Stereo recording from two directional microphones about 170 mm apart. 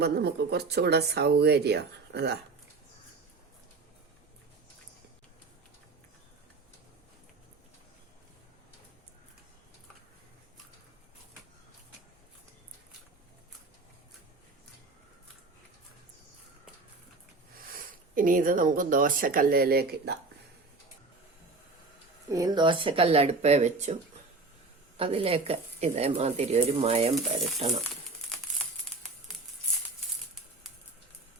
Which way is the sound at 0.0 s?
70° right (ahead or behind).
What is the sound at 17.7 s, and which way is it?
Speech, 55° right (ahead or behind).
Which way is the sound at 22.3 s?
20° right (ahead or behind).